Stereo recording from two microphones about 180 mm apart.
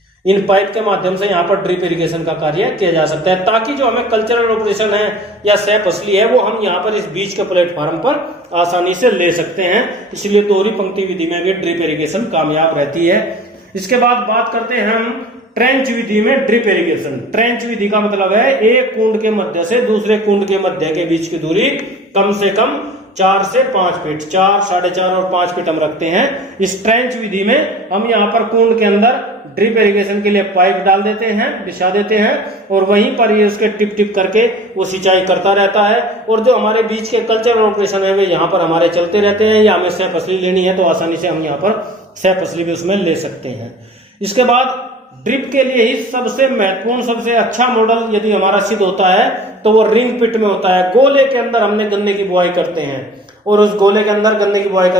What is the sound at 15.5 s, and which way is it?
A man's voice, 55° right (ahead or behind).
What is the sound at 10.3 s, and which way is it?
A man's voice, 30° right (ahead or behind).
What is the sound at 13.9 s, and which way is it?
A man's voice, 60° right (ahead or behind).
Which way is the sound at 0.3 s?
30° right (ahead or behind).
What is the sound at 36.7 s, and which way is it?
Speech, 35° right (ahead or behind).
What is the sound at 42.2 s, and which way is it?
Speech, 40° right (ahead or behind).